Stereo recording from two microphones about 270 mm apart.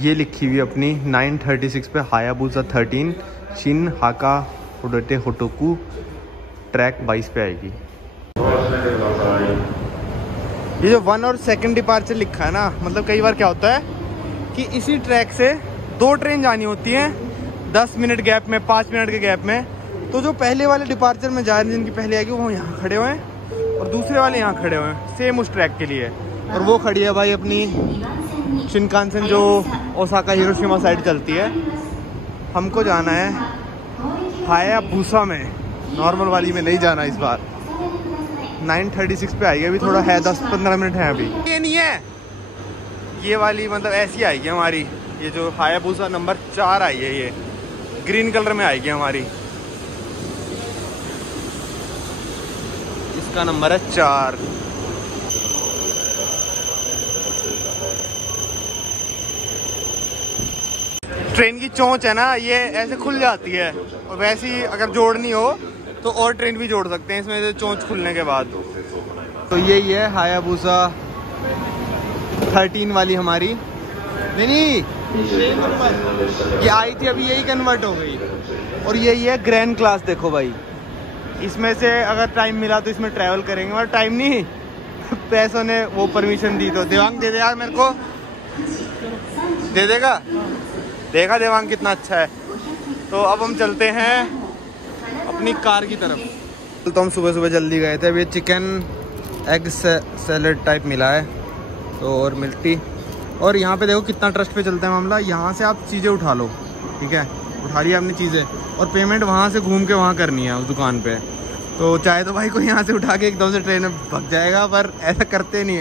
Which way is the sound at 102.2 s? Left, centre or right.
Centre.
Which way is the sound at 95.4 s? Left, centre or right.
Centre.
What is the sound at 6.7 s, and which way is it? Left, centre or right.
A man's voice, centre.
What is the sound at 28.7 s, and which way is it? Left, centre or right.
Speech, centre.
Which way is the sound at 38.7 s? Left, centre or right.
Centre.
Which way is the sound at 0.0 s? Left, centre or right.
Centre.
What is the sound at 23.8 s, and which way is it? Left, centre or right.
Speech, centre.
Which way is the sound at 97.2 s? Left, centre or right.
Centre.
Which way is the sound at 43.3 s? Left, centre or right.
Centre.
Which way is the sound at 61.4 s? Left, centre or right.
Centre.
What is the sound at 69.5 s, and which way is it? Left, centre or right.
Speech, centre.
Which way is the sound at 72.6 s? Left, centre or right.
Centre.